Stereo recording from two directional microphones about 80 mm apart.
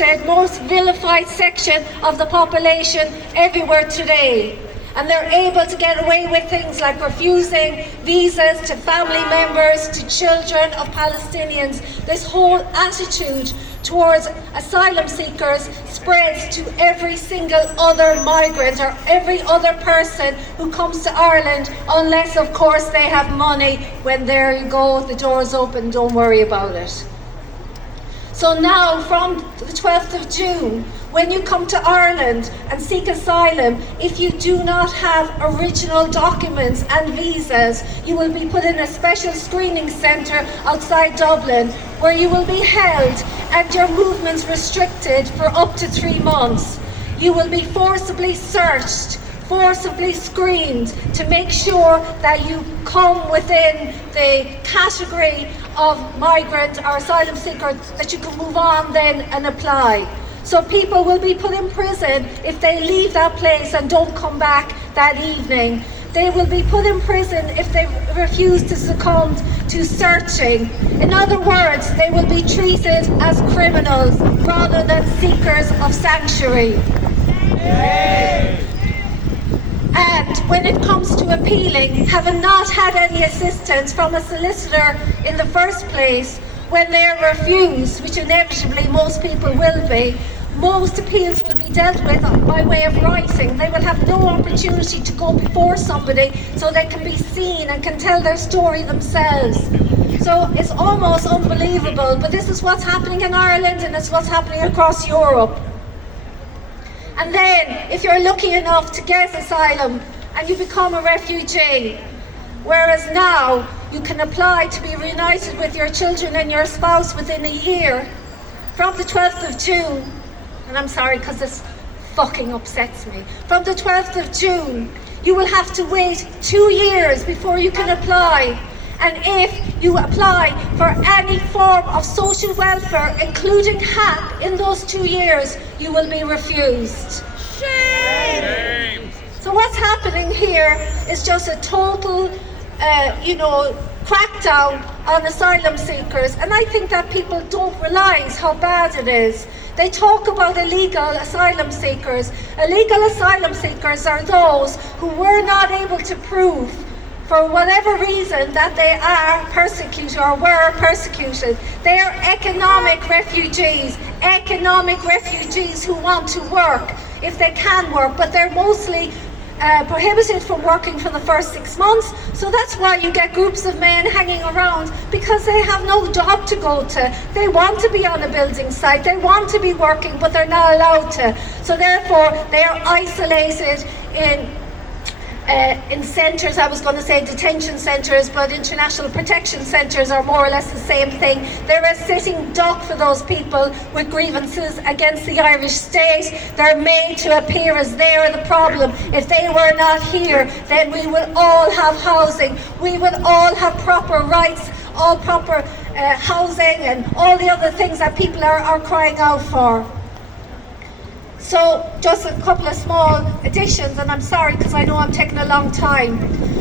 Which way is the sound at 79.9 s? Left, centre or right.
Right.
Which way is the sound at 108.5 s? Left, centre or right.
Right.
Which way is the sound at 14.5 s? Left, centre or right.
Right.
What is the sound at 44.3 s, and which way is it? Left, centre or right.
A woman's voice, right.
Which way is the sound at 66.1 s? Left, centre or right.
Right.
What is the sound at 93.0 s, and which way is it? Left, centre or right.
A woman's voice, right.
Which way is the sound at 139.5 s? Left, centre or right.
Right.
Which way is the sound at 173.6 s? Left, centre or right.
Right.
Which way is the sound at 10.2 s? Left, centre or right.
Right.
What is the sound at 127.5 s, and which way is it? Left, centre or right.
A woman's voice, right.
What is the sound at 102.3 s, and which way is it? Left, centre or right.
A woman's voice, right.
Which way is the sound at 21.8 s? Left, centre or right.
Right.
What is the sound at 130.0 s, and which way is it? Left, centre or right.
A man's voice, right.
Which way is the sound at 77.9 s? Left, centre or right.
Right.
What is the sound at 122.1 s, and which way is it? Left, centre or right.
A woman's voice, right.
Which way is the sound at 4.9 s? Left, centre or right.
Right.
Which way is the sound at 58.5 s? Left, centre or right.
Right.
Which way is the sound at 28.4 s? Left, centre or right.
Right.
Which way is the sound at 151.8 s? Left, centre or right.
Right.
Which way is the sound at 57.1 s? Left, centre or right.
Right.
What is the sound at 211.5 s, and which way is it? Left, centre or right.
A woman's voice, right.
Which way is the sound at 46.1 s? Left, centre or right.
Right.